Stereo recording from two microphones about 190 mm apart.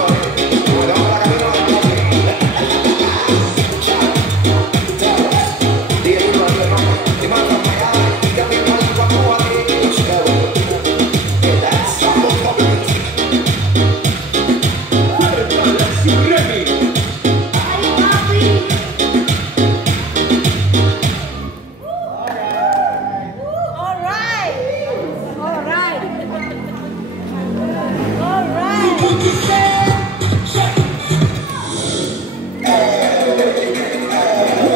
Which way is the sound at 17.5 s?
40° right (ahead or behind).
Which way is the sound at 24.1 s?
Centre (ahead or behind).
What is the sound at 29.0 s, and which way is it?
Music, 30° right (ahead or behind).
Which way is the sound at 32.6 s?
45° right (ahead or behind).